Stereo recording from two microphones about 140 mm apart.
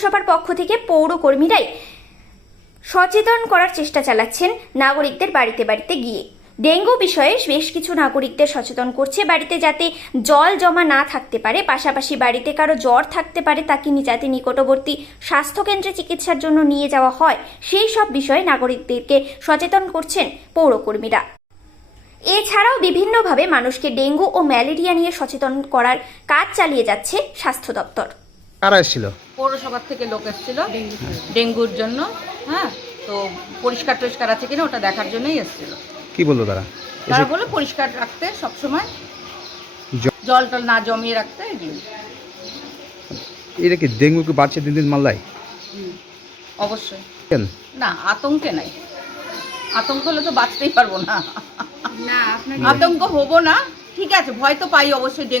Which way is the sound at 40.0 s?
10° right (ahead or behind).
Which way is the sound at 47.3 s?
10° right (ahead or behind).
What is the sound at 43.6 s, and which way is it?
Speech, 10° right (ahead or behind).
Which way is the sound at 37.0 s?
15° right (ahead or behind).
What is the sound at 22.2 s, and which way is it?
A woman's voice, 15° left (ahead or behind).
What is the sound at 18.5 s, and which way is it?
A woman's voice, 10° left (ahead or behind).